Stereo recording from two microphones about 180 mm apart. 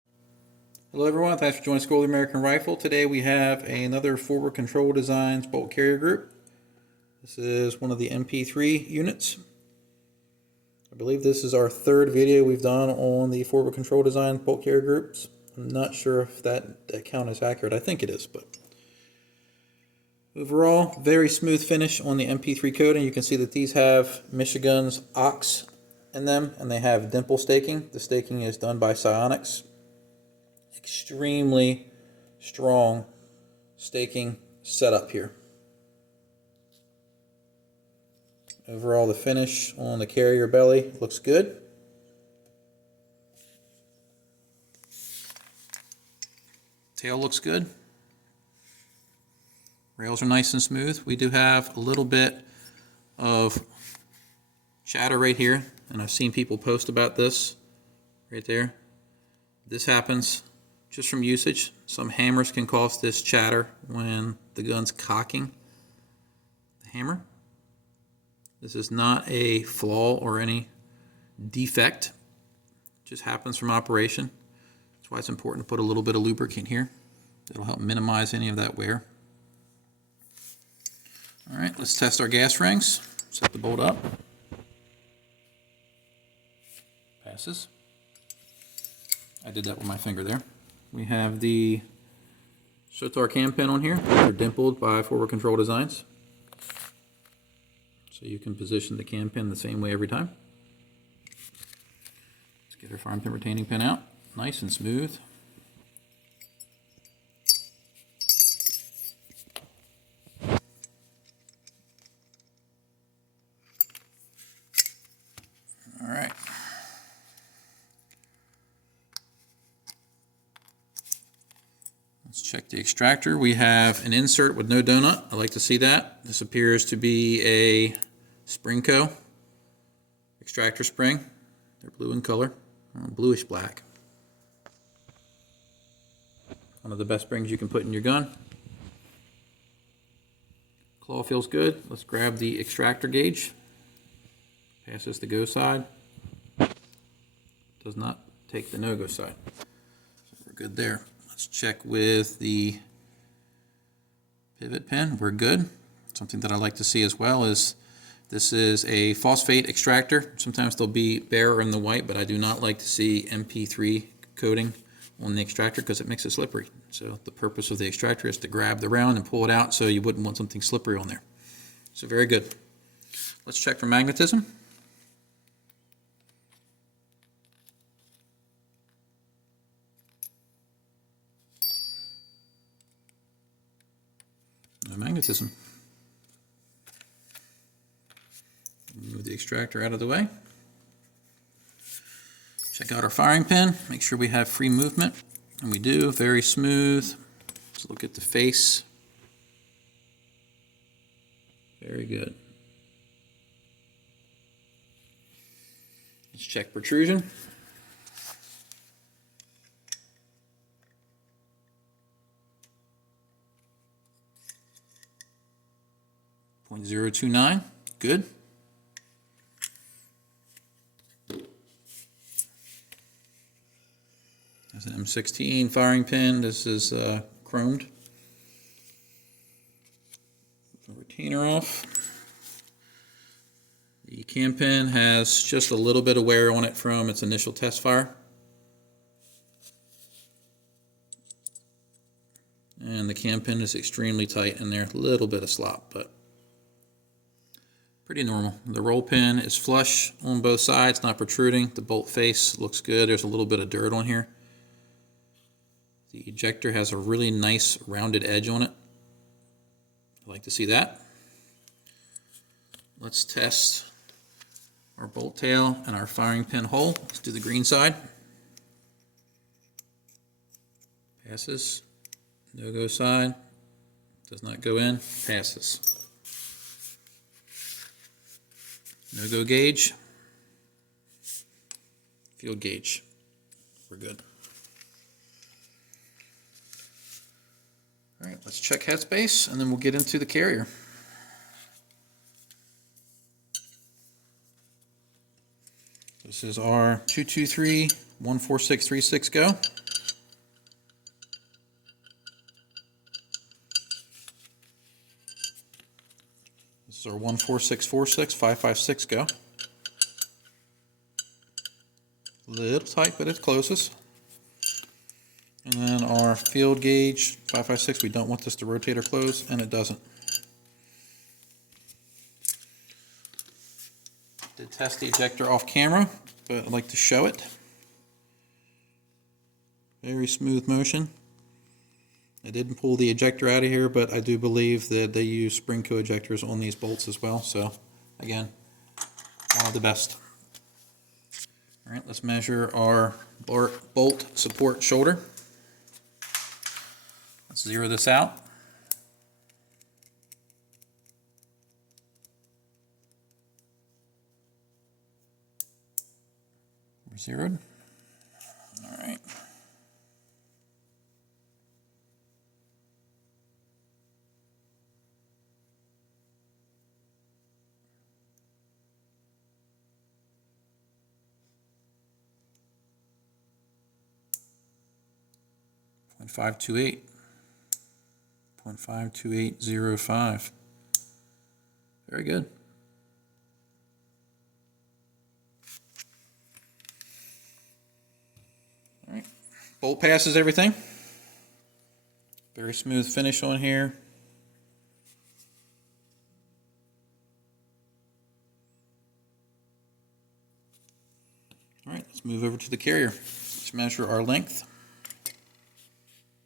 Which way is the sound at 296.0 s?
60° right (ahead or behind).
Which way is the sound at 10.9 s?
5° right (ahead or behind).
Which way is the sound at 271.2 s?
65° right (ahead or behind).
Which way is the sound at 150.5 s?
60° right (ahead or behind).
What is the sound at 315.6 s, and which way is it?
Cutlery, 55° right (ahead or behind).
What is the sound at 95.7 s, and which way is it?
Speech, 50° right (ahead or behind).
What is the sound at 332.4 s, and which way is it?
Speech, 50° right (ahead or behind).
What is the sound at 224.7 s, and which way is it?
Speech, 60° right (ahead or behind).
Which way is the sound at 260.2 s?
65° right (ahead or behind).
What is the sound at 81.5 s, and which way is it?
Speech, 60° right (ahead or behind).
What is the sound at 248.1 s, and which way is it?
Speech, 60° right (ahead or behind).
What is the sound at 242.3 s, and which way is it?
Speech, 80° right.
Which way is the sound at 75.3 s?
55° right (ahead or behind).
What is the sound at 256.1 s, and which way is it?
Speech, 70° right (ahead or behind).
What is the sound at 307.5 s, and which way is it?
Speech, 50° right (ahead or behind).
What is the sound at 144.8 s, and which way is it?
Speech, 50° right (ahead or behind).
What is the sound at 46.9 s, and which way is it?
Speech, 60° right (ahead or behind).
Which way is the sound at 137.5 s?
50° right (ahead or behind).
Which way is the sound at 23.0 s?
50° right (ahead or behind).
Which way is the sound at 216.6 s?
45° right (ahead or behind).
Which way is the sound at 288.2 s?
60° right (ahead or behind).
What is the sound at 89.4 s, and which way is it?
Speech, 30° right (ahead or behind).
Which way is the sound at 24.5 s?
30° right (ahead or behind).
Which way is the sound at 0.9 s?
55° right (ahead or behind).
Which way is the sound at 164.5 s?
60° right (ahead or behind).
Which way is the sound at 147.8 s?
50° right (ahead or behind).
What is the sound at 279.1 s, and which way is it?
Speech, 60° right (ahead or behind).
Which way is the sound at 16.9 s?
50° right (ahead or behind).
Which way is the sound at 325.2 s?
50° right (ahead or behind).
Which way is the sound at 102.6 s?
45° right (ahead or behind).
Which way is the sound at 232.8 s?
60° right (ahead or behind).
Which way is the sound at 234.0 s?
65° right (ahead or behind).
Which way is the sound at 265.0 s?
70° right (ahead or behind).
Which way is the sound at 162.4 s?
65° right (ahead or behind).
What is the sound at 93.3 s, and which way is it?
Speech, 50° right (ahead or behind).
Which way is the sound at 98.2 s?
50° right (ahead or behind).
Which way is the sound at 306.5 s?
55° right (ahead or behind).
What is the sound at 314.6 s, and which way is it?
Cutlery, 25° right (ahead or behind).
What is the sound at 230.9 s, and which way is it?
Speech, 50° right (ahead or behind).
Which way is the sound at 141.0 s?
50° right (ahead or behind).